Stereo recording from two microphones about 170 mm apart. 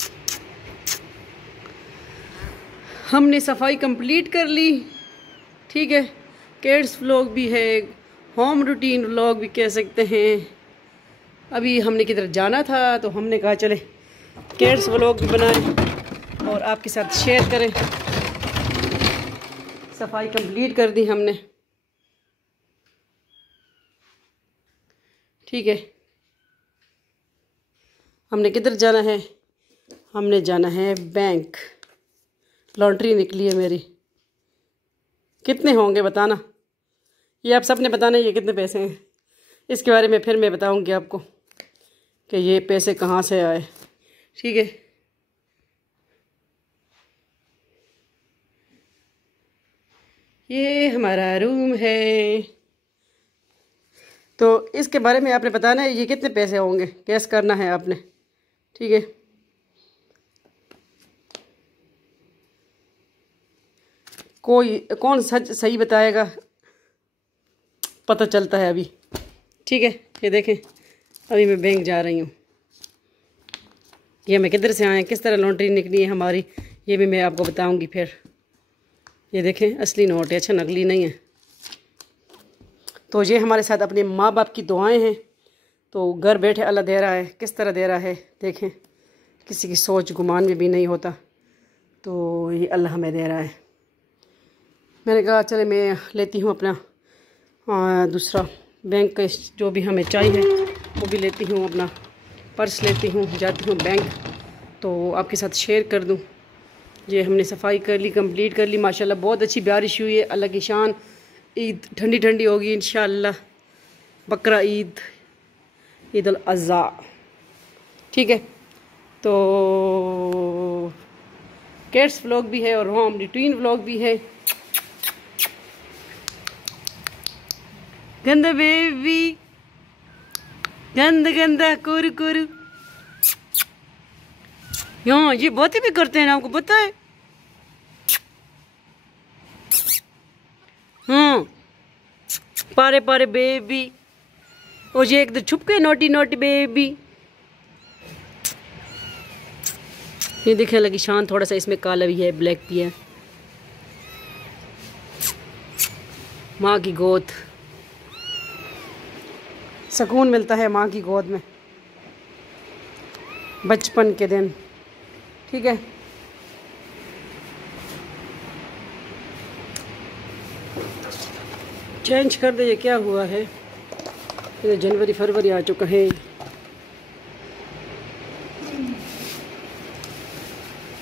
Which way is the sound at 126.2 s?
5° left (ahead or behind).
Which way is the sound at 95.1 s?
5° left (ahead or behind).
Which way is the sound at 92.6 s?
20° right (ahead or behind).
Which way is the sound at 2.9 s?
5° left (ahead or behind).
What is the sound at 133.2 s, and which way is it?
Mouse, centre (ahead or behind).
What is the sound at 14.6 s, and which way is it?
Speech, centre (ahead or behind).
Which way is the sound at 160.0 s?
5° left (ahead or behind).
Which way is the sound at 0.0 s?
Centre (ahead or behind).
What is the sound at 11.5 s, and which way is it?
Speech, centre (ahead or behind).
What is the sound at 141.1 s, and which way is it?
Speech, centre (ahead or behind).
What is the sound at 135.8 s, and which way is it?
Speech, centre (ahead or behind).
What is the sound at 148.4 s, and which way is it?
Vehicle, centre (ahead or behind).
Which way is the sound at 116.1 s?
10° left (ahead or behind).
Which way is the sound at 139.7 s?
5° right (ahead or behind).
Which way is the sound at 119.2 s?
5° left (ahead or behind).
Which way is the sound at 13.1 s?
15° right (ahead or behind).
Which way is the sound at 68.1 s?
5° right (ahead or behind).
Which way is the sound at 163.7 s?
Centre (ahead or behind).